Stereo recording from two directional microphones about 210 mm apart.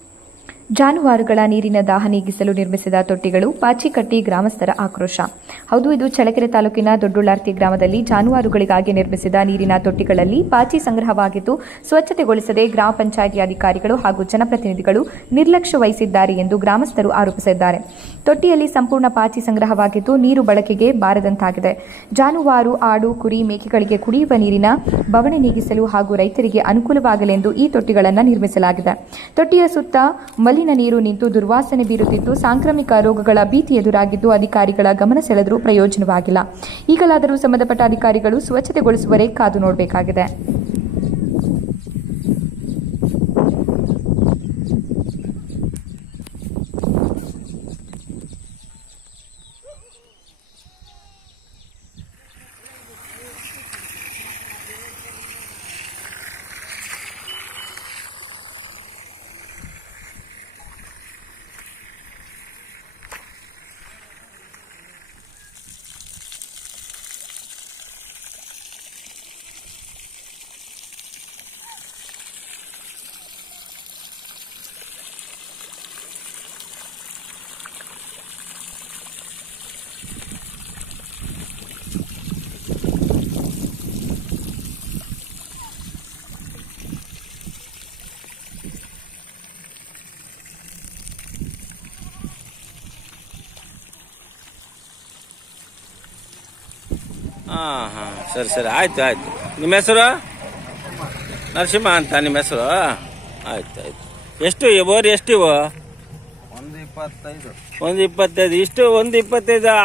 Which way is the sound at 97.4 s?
5° right (ahead or behind).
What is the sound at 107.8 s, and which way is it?
Speech, 5° right (ahead or behind).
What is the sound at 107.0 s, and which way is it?
Speech, 15° left (ahead or behind).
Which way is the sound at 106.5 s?
5° left (ahead or behind).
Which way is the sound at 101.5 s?
5° right (ahead or behind).